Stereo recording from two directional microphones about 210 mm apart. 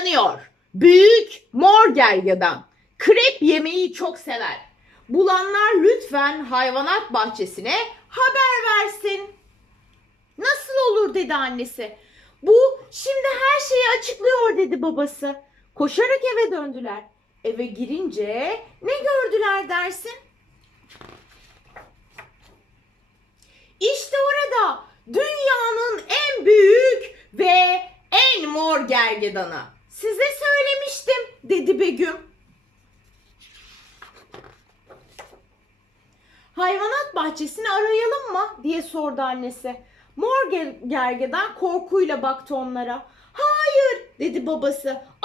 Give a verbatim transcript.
Büyük mor gergedan krep yemeyi çok sever. Bulanlar lütfen hayvanat bahçesine haber versin. Nasıl olur dedi annesi. Bu şimdi her şeyi açıklıyor dedi babası. Koşarak eve döndüler. Eve girince ne gördüler dersin? İşte orada dünyanın en büyük ve en mor gergedanı. Size söylemiştim dedi Begüm. Hayvanat bahçesini arayalım mı diye sordu annesi. Mor gergedan korkuyla baktı onlara. Hayır dedi babası.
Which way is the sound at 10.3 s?
5° right (ahead or behind).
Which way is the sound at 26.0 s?
Centre (ahead or behind).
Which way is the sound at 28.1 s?
5° left (ahead or behind).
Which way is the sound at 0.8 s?
Centre (ahead or behind).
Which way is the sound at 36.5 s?
Centre (ahead or behind).